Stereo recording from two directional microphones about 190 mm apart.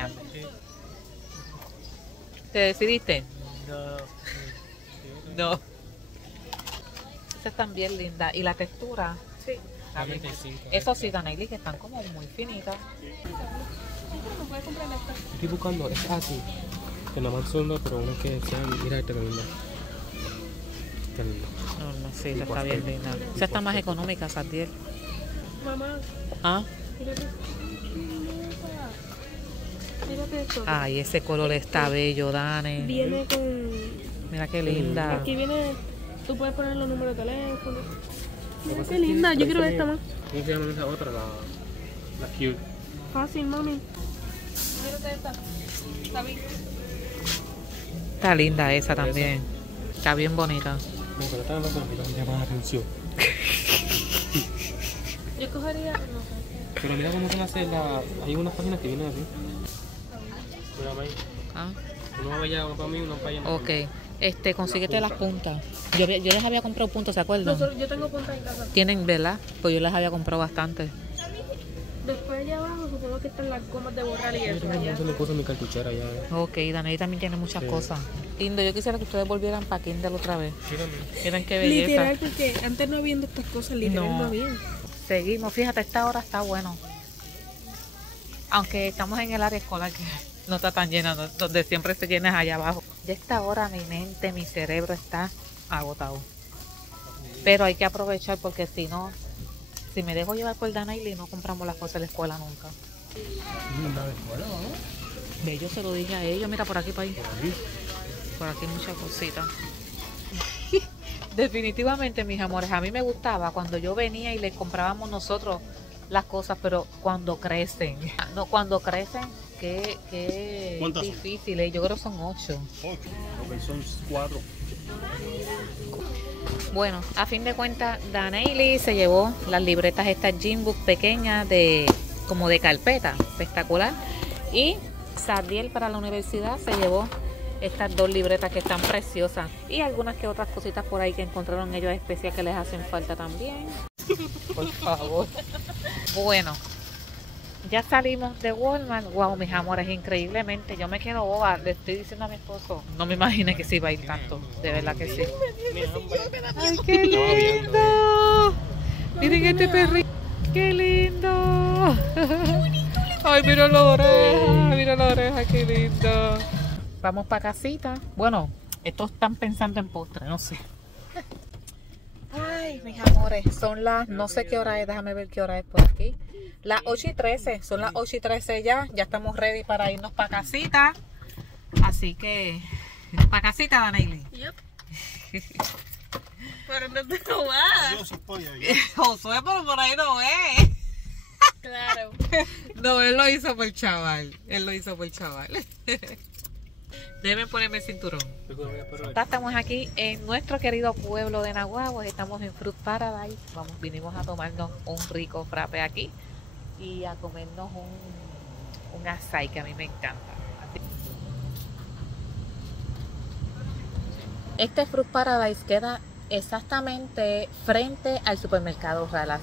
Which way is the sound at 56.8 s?
60° right (ahead or behind).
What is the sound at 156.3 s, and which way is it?
Speech, 85° right.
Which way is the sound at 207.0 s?
10° right (ahead or behind).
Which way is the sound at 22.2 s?
15° right (ahead or behind).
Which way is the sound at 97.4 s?
10° right (ahead or behind).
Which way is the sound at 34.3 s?
5° left (ahead or behind).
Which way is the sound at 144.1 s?
35° right (ahead or behind).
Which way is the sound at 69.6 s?
35° right (ahead or behind).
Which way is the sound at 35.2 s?
40° left (ahead or behind).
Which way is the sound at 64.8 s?
35° right (ahead or behind).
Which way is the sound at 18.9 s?
50° left (ahead or behind).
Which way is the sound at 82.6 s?
50° left (ahead or behind).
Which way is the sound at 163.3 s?
5° right (ahead or behind).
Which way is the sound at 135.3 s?
5° right (ahead or behind).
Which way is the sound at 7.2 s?
25° left (ahead or behind).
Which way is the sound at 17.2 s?
30° left (ahead or behind).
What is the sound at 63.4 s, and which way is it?
Speech, 25° right (ahead or behind).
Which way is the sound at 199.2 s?
Centre (ahead or behind).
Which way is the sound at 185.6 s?
15° right (ahead or behind).